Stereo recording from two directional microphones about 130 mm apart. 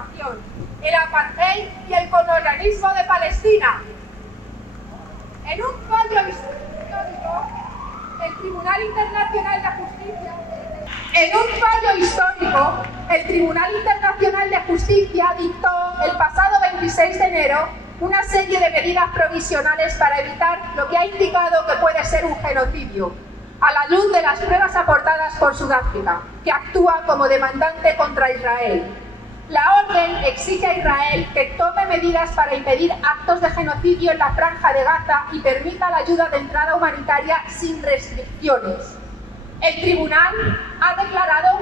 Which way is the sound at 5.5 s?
15° right (ahead or behind).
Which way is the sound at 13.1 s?
25° right (ahead or behind).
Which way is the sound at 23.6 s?
15° right (ahead or behind).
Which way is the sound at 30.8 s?
15° right (ahead or behind).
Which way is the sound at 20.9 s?
10° right (ahead or behind).